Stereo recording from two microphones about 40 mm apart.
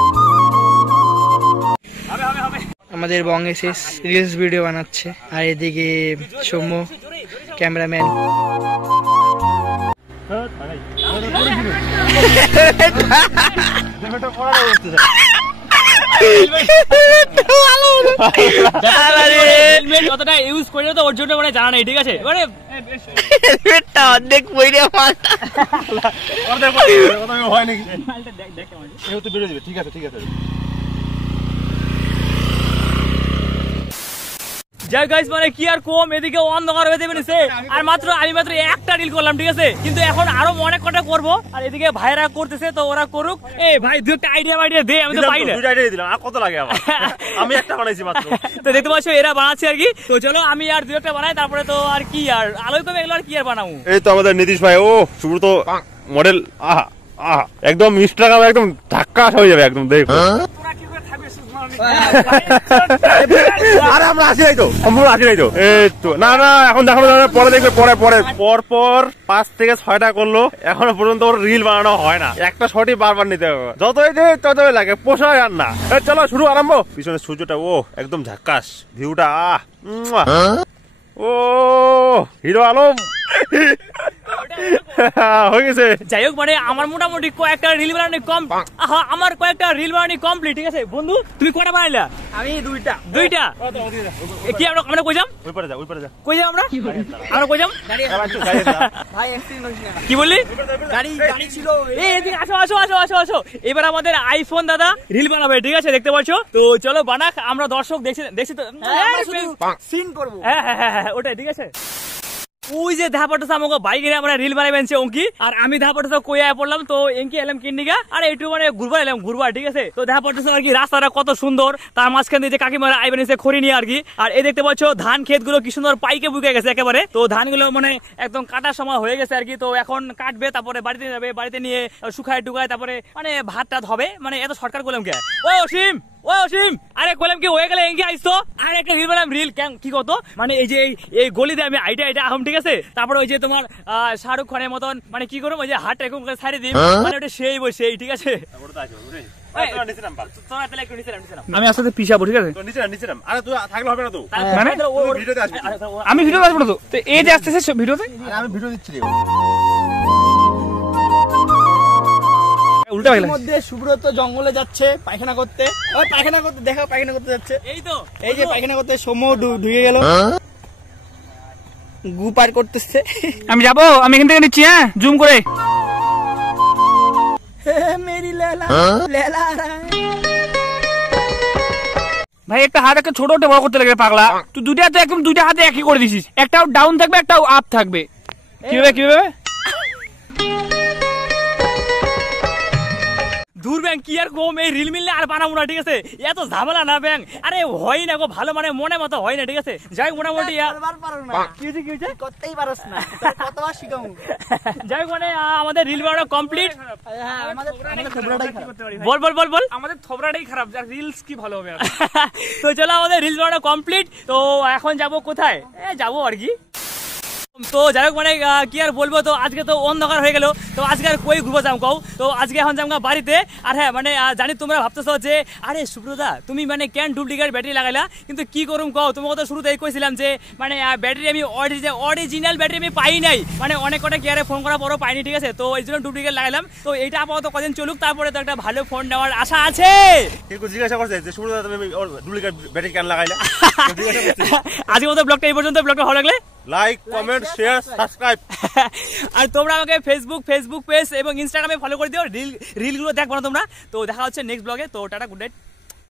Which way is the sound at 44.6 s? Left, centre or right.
Left.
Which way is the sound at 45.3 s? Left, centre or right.
Left.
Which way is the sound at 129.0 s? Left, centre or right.
Right.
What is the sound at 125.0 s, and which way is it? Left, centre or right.
A man's voice, centre.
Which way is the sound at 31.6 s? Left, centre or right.
Right.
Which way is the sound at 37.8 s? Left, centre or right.
Centre.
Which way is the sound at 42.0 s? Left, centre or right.
Centre.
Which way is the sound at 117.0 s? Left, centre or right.
Left.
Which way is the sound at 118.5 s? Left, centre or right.
Left.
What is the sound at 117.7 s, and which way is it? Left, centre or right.
Speech, centre.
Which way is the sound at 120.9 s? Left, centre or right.
Centre.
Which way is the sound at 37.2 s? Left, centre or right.
Right.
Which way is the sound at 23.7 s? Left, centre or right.
Left.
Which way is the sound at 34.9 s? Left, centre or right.
Centre.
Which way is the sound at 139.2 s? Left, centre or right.
Centre.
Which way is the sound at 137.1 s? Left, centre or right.
Right.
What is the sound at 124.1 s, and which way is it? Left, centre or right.
Speech, centre.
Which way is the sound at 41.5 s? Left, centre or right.
Centre.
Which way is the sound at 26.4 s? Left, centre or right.
Centre.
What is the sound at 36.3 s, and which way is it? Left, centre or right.
A man's voice, centre.